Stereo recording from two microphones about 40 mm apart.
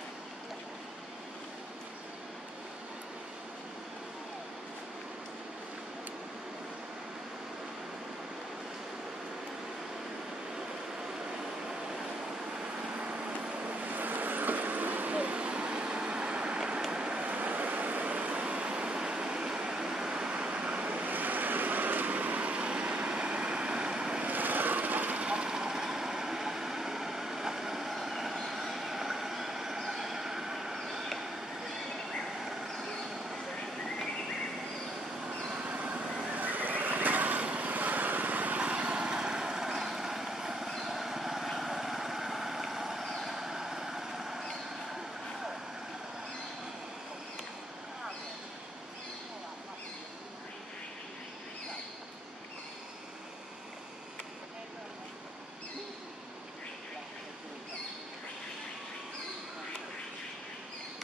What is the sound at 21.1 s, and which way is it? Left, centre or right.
Vehicle, right.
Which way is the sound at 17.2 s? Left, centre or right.
Right.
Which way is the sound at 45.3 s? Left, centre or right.
Centre.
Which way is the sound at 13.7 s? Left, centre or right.
Right.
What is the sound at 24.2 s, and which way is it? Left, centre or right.
Lawn mower, right.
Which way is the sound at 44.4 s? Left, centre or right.
Centre.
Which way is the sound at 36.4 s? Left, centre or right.
Right.